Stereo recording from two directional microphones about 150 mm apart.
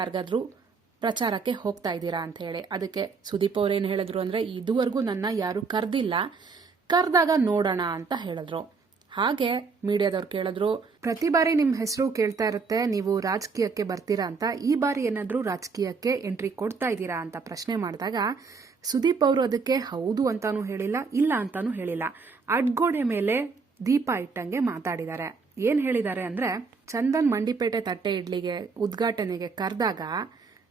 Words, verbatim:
ಯಾರಿಗಾದ್ರೂ ಪ್ರಚಾರಕ್ಕೆ ಹೋಗ್ತಾ ಇದ್ದೀರಾ ಅಂತ ಹೇಳಿ. ಅದಕ್ಕೆ ಸುದೀಪ್ ಅವ್ರು ಏನು ಹೇಳಿದ್ರು ಅಂದರೆ, ಇದುವರೆಗೂ ನನ್ನ ಯಾರು ಕರೆದಿಲ್ಲ, ಕರೆದಾಗ ನೋಡೋಣ ಅಂತ ಹೇಳಿದ್ರು. ಹಾಗೆ ಮೀಡಿಯಾದವ್ರು ಕೇಳಿದ್ರು, ಪ್ರತಿ ಬಾರಿ ನಿಮ್ಮ ಹೆಸರು ಕೇಳ್ತಾ ಇರುತ್ತೆ, ನೀವು ರಾಜಕೀಯಕ್ಕೆ ಬರ್ತೀರಾ ಅಂತ, ಈ ಬಾರಿ ಏನಾದರೂ ರಾಜಕೀಯಕ್ಕೆ ಎಂಟ್ರಿ ಕೊಡ್ತಾ ಇದ್ದೀರಾ ಅಂತ ಪ್ರಶ್ನೆ ಮಾಡಿದಾಗ ಸುದೀಪ್ ಅವರು ಅದಕ್ಕೆ ಹೌದು ಅಂತಾನೂ ಹೇಳಿಲ್ಲ, ಇಲ್ಲ ಅಂತಾನೂ ಹೇಳಿಲ್ಲ. ಅಡ್ಗೋಡೆ ಮೇಲೆ ದೀಪ ಇಟ್ಟಂಗೆ ಮಾತಾಡಿದ್ದಾರೆ. ಏನ್ ಹೇಳಿದ್ದಾರೆ ಅಂದ್ರೆ, ಚಂದನ್ ಮಂಡಿಪೇಟೆ ತಟ್ಟೆ ಇಡ್ಲಿಗೆ ಉದ್ಘಾಟನೆಗೆ ಕರೆದಾಗ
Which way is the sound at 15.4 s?
20° right (ahead or behind).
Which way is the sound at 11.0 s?
20° right (ahead or behind).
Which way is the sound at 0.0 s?
30° right (ahead or behind).